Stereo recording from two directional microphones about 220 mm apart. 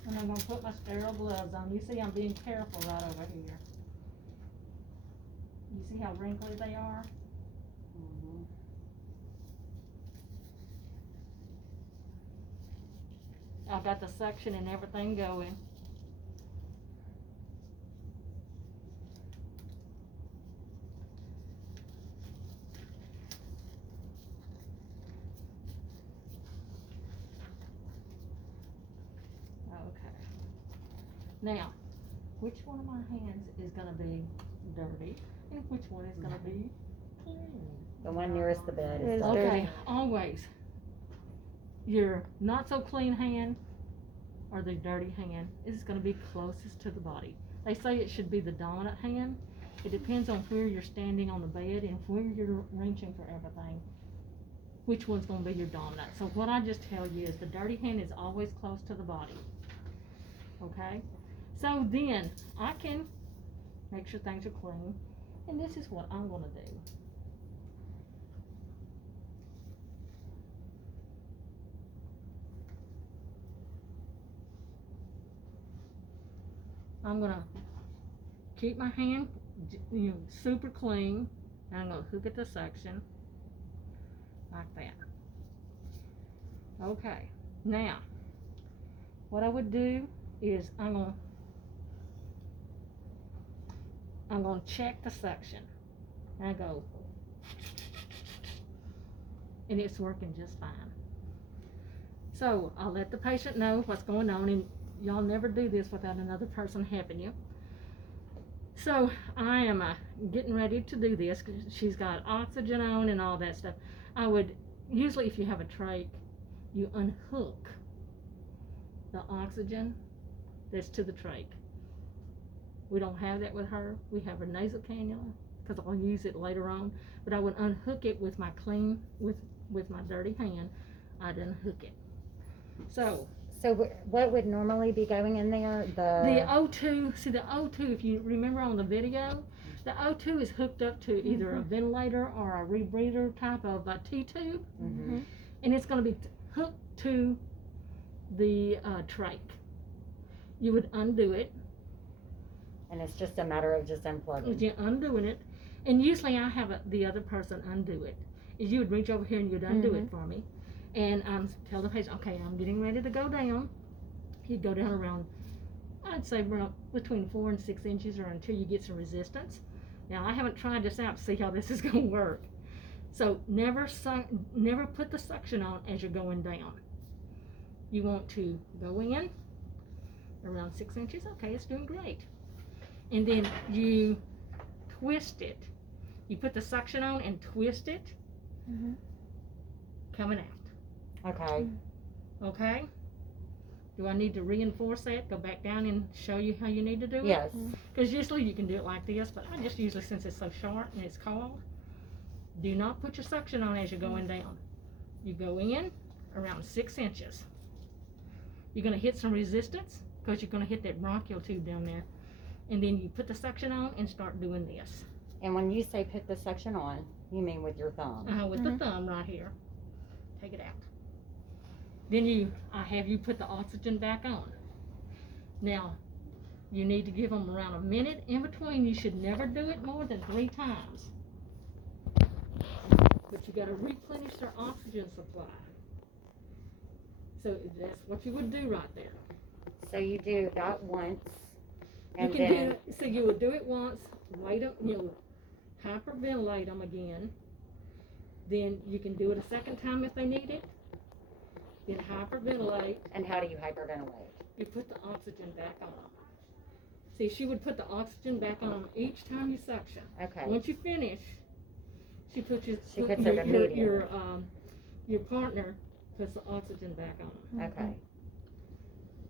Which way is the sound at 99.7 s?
35° right (ahead or behind).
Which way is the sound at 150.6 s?
30° right (ahead or behind).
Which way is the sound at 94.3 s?
30° right (ahead or behind).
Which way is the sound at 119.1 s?
30° right (ahead or behind).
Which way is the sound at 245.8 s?
35° right (ahead or behind).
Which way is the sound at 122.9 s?
30° right (ahead or behind).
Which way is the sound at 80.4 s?
30° right (ahead or behind).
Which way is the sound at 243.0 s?
40° right (ahead or behind).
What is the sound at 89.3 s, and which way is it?
Speech, 30° right (ahead or behind).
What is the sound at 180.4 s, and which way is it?
A woman's voice, 30° right (ahead or behind).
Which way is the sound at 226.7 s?
30° right (ahead or behind).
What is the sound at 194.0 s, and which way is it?
Speech, 35° right (ahead or behind).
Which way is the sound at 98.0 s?
30° right (ahead or behind).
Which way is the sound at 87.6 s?
30° right (ahead or behind).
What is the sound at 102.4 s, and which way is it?
A woman's voice, 35° right (ahead or behind).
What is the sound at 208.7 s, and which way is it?
Speech, 30° right (ahead or behind).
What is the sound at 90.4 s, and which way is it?
A woman's voice, 30° right (ahead or behind).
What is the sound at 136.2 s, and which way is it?
Speech, 30° right (ahead or behind).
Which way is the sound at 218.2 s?
30° right (ahead or behind).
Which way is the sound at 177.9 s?
35° right (ahead or behind).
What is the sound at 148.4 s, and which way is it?
Speech, 30° right (ahead or behind).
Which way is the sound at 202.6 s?
35° right (ahead or behind).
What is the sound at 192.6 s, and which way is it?
Speech, 35° right (ahead or behind).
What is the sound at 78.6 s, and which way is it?
Speech, 30° right (ahead or behind).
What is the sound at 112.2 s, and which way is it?
A woman's voice, 30° right (ahead or behind).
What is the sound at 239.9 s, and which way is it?
Speech, 5° right (ahead or behind).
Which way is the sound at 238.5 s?
35° right (ahead or behind).